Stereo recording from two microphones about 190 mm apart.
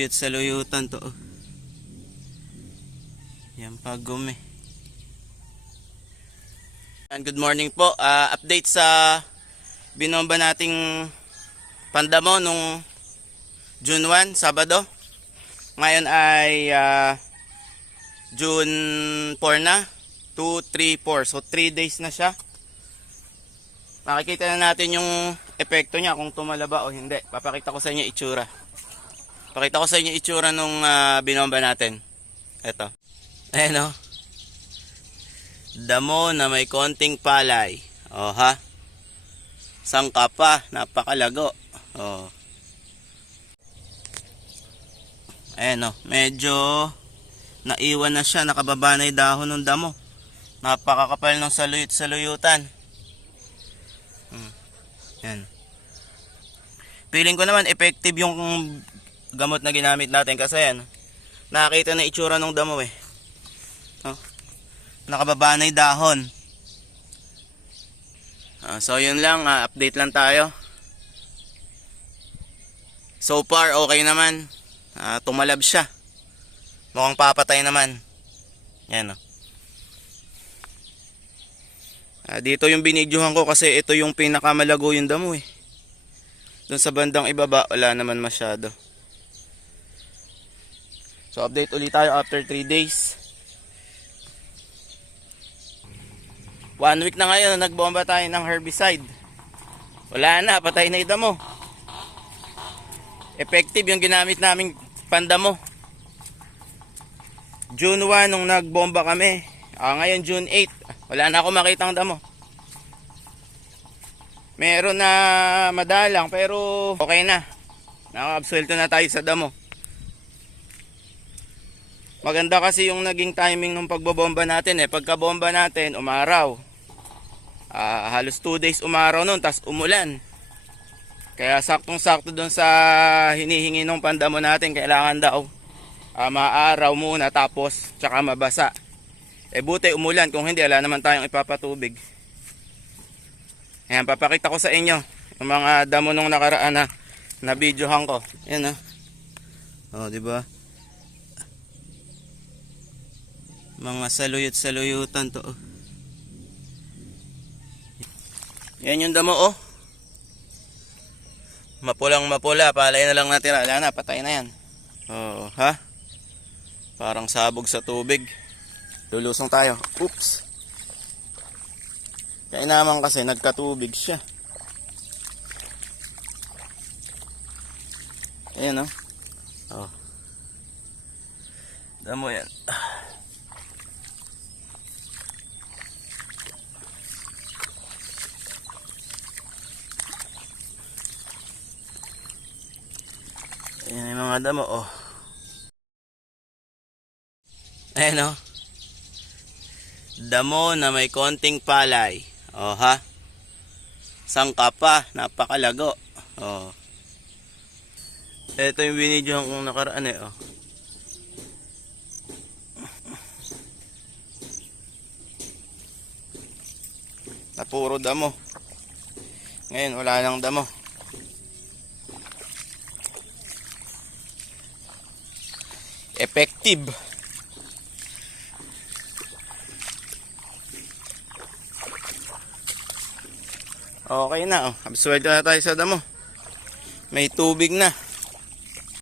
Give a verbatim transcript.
Sa luyutan to. Yan pagumi. And good morning po. Uh, update sa binomba nating pandamo nung June first, Sabado. Ngayon ay uh, June fourth na. two, three, four. So three days na siya. Makikita na natin yung epekto niya kung tumalaba o hindi. Papakita ko sa inyo itsura. Pakita ko sa inyo itsura nung uh, binomba natin. Ito. Ayan o. Damo na may konting palay. O ha. Sangka pa. Napakalago. O. Ayan o. Medyo naiwan na siya. Nakababa na yung dahon ng damo. Napakakapal ng saluyut-saluyutan. Hmm. Ayan. Feeling ko naman effective yung gamot na ginamit natin kasi yan, nakakita na itsura ng damo eh. Oh, nakababa na yung dahon. Uh, so yun lang, uh, update lang tayo. So far okay naman. Uh, tumalab siya. Mukhang papatay naman. Yan o. Uh, dito yung binidyohan ko kasi ito yung pinakamalago yung damo eh. Doon sa bandang ibaba wala naman masyado. So update ulit tayo after three days. One week na ngayon na nagbomba tayo ng herbicide. Wala na, patay na yung damo. Effective yung ginamit naming pandamo. June first nung nagbomba kami. Ah, ngayon June eighth. Wala na ako makitang damo. Meron na madalang pero okay na. Naka-absuelto na tayo sa damo. Maganda kasi yung naging timing ng pagbobomba natin eh. Pagka-bomba natin, umaraw. Uh, halos two days umaraw nun, tas umulan. Kaya saktong-sakto dun sa hinihingi ng pandamo natin, kailangan daw uh, maaraw muna tapos tsaka mabasa. Eh buti umulan, kung hindi, wala naman tayong ipapatubig. Ayan, papakita ko sa inyo yung mga damo nung nakaraan na na-videohan ko. Ayan o. Oh. Oh, diba? Mga saluyut-saluyutan to. Yan yung damo oh. Mapulang mapula. Palay na lang natira. Wala na. Patay na yan. Oh, ha? Parang sabog sa tubig. Lulusong tayo. Oops. Kaya naman kasi nagkatubig siya. Ayan oh. Oh. Damo yan. Ayan yung mga damo oh. Ayan oh. Damo na may konting palay. Oh ha. Sangka pa. Napakalago. Oh. Ito yung binidyohan kong nakaraan eh oh. Na puro damo. Ngayon wala nang damo. Effective. Okay na oh. Absuelto na tayo sa damo. May tubig na.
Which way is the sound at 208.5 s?
5° right (ahead or behind).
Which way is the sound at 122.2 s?
5° right (ahead or behind).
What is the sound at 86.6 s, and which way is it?
A man's voice, centre (ahead or behind).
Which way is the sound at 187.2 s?
Centre (ahead or behind).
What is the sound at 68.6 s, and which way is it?
Speech, centre (ahead or behind).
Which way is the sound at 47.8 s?
Centre (ahead or behind).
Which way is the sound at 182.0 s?
10° left (ahead or behind).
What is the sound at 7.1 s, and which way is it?
A man's voice, centre (ahead or behind).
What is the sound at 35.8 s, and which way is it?
Speech, centre (ahead or behind).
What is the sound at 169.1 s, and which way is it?
Speech, 20° left (ahead or behind).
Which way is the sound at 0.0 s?
Centre (ahead or behind).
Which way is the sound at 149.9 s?
Centre (ahead or behind).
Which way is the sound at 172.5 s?
25° left (ahead or behind).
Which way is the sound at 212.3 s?
5° right (ahead or behind).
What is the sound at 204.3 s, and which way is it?
Speech, centre (ahead or behind).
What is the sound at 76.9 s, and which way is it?
A man's voice, centre (ahead or behind).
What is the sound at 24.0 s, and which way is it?
Speech, centre (ahead or behind).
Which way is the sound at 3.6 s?
Centre (ahead or behind).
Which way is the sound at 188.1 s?
10° right (ahead or behind).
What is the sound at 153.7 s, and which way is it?
A man's voice, centre (ahead or behind).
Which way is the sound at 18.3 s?
Centre (ahead or behind).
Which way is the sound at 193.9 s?
10° right (ahead or behind).